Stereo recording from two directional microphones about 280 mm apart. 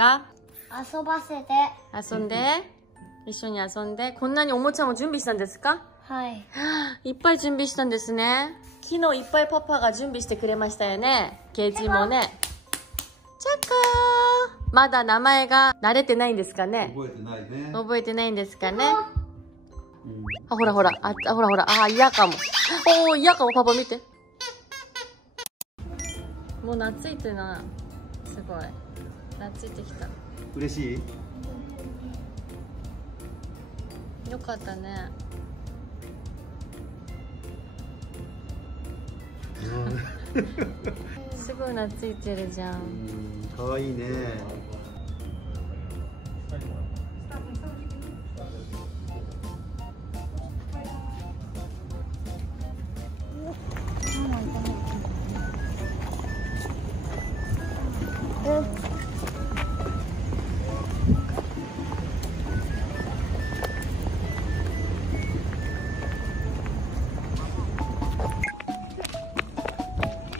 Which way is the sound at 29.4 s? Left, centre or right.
Centre.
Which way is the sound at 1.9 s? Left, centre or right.
Centre.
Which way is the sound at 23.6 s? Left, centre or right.
Centre.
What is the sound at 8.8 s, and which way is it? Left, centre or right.
A woman's voice, left.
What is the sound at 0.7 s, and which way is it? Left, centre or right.
A woman's voice, centre.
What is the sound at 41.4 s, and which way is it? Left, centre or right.
A woman's voice, centre.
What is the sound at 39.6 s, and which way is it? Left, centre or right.
Speech, centre.